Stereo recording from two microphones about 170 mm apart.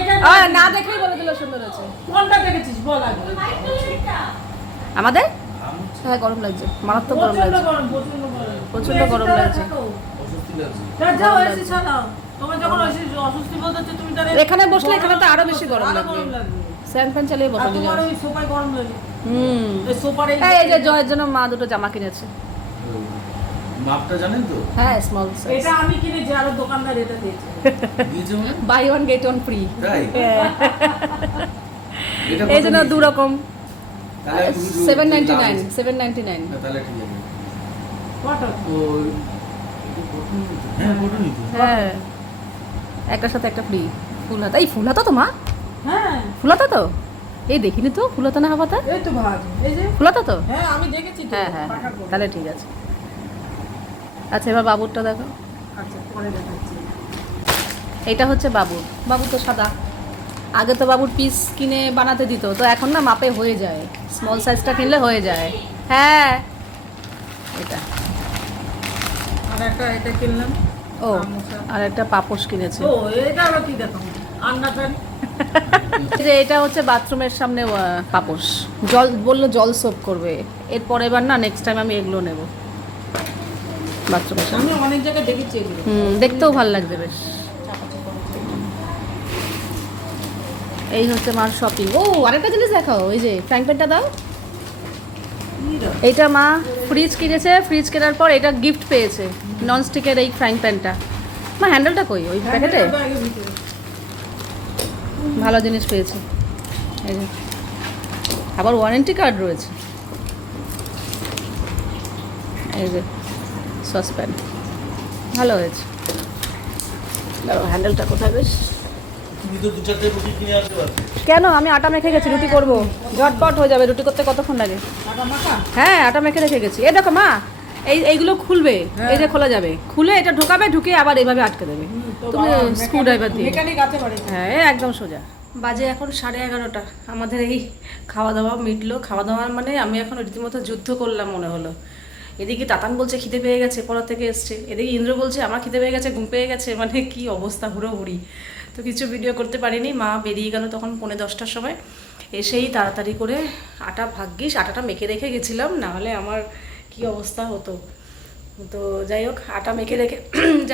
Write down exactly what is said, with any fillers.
না দেখেই বলে দিল সুন্দর হয়েছে। কোনটা দেখেছিস বল আগে। আমাদের হ্যাঁ গরম লাগছে, মারাত্মক গরম লাগছে, প্রচন্ড গরম লাগছে। এখানে বসলে এখানে তো আরো বেশি গরম লাগবে, ফ্যান ফ্যান চালিয়ে বসে দিলে হুম এই যে জয়ের জন্য মা দুটো জামা কিনেছে। মাপটা জানেন তো? হ্যাঁ স্মল সাইজ। এটা আমি কিনেছি, আর দোকানদার এটা দিয়েছে। দিয়েছে মানে by one get one free. তাই এই জন্য দু রকম সাত নাইনটি নাইন সাত নাইনটি নাইন। তাহলে ঠিক আছে। কত ও হ্যাঁ কটন নিতে। হ্যাঁ একটার সাথে একটা ফ্রি। ফুল হাতা, এই ফুল হাতা তো মা? হ্যাঁ ফুল হাতা তো। এই দেখিনি তো ফুল হাতা না হাতা? এই তো ভাগ এই যে ফুল হাতা তো। হ্যাঁ আমি দেখেছি তো। হ্যাঁ হ্যাঁ তাহলে ঠিক আছে। আচ্ছা এবার বাবুরটা দেখো। আচ্ছা পরে দেখাচ্ছি। এটা হচ্ছে বাবুর। বাবু তো সাদা। আগে তো বাবুর পিস কিনে বানাতে দিত, তো এখন না মাপে হয়ে যায়, স্মল সাইজটা কিনলে হয়ে যায়। হ্যাঁ এটা আর একটা এটা কিনলাম। ও আর একটা পাপোশ কিনেছে। ও এটা আবার কি দেখো আন্নাটারি। যে এটা হচ্ছে বাথরুমের সামনে পাপোশ, জল বললো জল সোপ করবে। এরপরে এবার না নেক্সট টাইম আমি এগুলো নেব বাথরুমের সামনে। আমি অনেক জায়গায় দেখেছি এগুলো। হুম দেখতেও ভালো লাগবে বেশ। এই হচ্ছে মার শপিং। ও আরেকটা জিনিস দেখাও, এই যে ফ্রাইং প্যানটা দাও। এইটা মা ফ্রিজ কিনেছে, ফ্রিজ কেনার পর এটা গিফট পেয়েছে, ননস্টিকের এই ফ্রাইং প্যানটা। মা হ্যান্ডেলটা কই ওই প্যাকেটে? ভালো জিনিস পেয়েছে। এই যে আবার ওয়ারেন্টি কার্ড রয়েছে। এই যে সসপ্যান ভালো হয়েছে। দাঁড়াও হ্যান্ডেলটা কোথায়? বেশ কেন আমি আটা মেখে গেছি, রুটি করবো, ঝটপট হয়ে যাবে। রুটি করতে কতক্ষণ লাগে? হ্যাঁ আটা মেখে রেখে গেছি। এই দেখো মা এই এইগুলো খুলবে, এই যে খোলা যাবে, খুলে এটা ঢোকাবে, ঢুকে আবার এইভাবে আটকে দেবে তুমি স্ক্রু ড্রাইভার দিয়ে। হ্যাঁ একদম সোজা। বাজে এখন সাড়ে এগারোটা। আমাদের এই খাওয়া দাওয়া মিটলো। খাওয়া দাওয়া মানে আমি এখন রীতিমতো যুদ্ধ করলাম মনে হলো। এদিকে তাতান বলছে খিদে পেয়ে গেছে, পড়া থেকে এসছে। এদিকে ইন্দ্র বলছে আমার খিদে পেয়ে গেছে, ঘুম পেয়ে গেছে। মানে কি অবস্থা হুড়োহুড়ি। তো কিছু ভিডিও করতে পারিনি। মা বেরিয়ে গেল তখন পৌনে দশটার সময়। এসেই তাড়াতাড়ি করে আটা, ভাগ্যিস আটাটা মেখে রেখে গেছিলাম, না হলে আমার কি অবস্থা হতো। তো যাই হোক আটা মেখে রেখে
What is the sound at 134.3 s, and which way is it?
Speech, centre (ahead or behind).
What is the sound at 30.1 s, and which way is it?
A woman's voice, 20° right (ahead or behind).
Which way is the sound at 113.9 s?
5° right (ahead or behind).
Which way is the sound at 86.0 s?
Centre (ahead or behind).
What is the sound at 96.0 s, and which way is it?
A woman's voice, 15° right (ahead or behind).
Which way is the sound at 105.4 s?
5° right (ahead or behind).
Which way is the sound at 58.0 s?
5° right (ahead or behind).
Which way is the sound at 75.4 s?
5° right (ahead or behind).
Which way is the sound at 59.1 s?
30° right (ahead or behind).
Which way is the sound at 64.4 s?
10° right (ahead or behind).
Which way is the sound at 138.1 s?
Centre (ahead or behind).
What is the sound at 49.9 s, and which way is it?
A woman's voice, 5° right (ahead or behind).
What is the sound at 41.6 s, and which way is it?
A woman's voice, 10° right (ahead or behind).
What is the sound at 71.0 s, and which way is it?
A woman's voice, centre (ahead or behind).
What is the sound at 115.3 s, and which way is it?
Speech, 10° right (ahead or behind).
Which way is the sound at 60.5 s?
15° right (ahead or behind).